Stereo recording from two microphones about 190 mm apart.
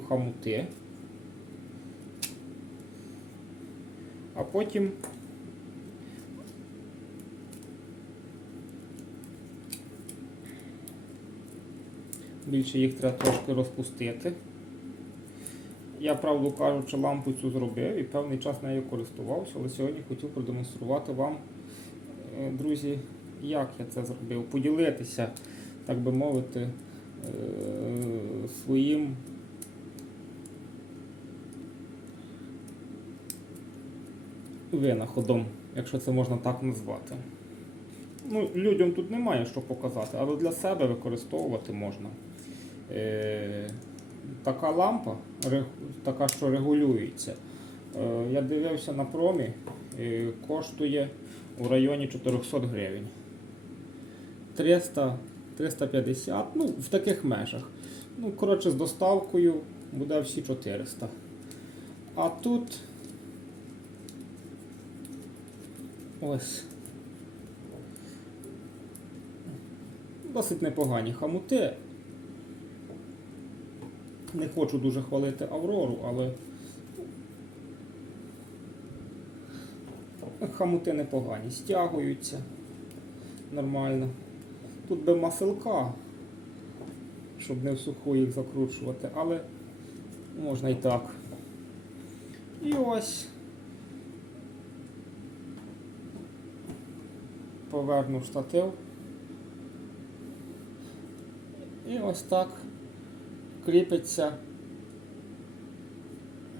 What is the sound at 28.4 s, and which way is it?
Speech, 25° right (ahead or behind).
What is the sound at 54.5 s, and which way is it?
Speech, 25° right (ahead or behind).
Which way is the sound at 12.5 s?
15° right (ahead or behind).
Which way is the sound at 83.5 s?
25° right (ahead or behind).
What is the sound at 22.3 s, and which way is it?
A man's voice, 20° right (ahead or behind).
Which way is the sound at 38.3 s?
5° right (ahead or behind).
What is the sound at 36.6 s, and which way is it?
Speech, 5° right (ahead or behind).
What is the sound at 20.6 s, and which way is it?
Speech, 25° right (ahead or behind).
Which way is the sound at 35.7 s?
30° right (ahead or behind).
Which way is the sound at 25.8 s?
20° right (ahead or behind).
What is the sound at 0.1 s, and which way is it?
Speech, 20° right (ahead or behind).